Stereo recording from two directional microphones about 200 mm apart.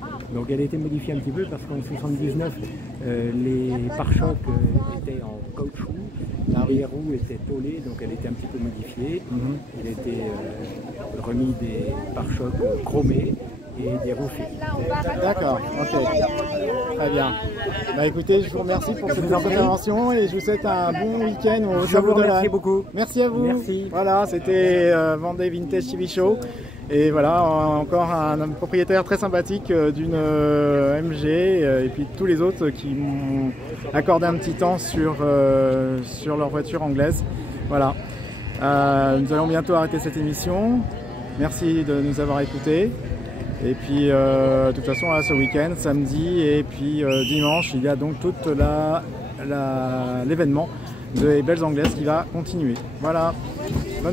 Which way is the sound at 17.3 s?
55° left (ahead or behind).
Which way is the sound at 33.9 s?
5° right (ahead or behind).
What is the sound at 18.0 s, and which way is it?
Speech, 25° right (ahead or behind).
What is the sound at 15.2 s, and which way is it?
Speech, 25° right (ahead or behind).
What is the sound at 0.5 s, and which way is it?
Speech, 10° left (ahead or behind).